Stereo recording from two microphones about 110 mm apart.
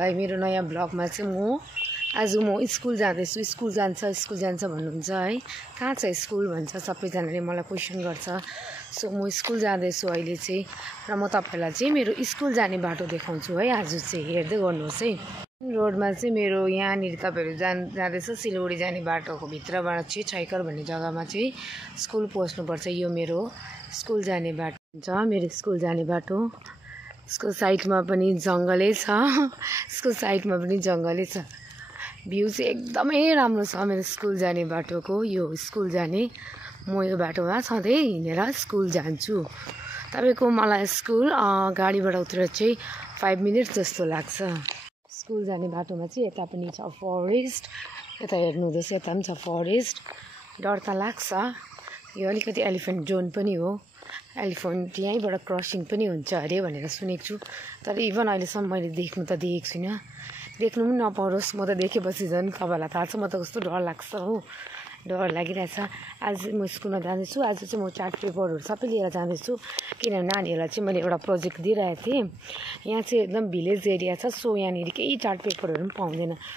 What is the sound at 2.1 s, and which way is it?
Speech, 5° right (ahead or behind).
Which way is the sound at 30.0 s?
15° right (ahead or behind).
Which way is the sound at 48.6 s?
90° left.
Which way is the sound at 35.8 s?
10° right (ahead or behind).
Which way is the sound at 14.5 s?
15° right (ahead or behind).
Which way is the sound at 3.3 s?
15° right (ahead or behind).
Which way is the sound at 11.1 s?
15° right (ahead or behind).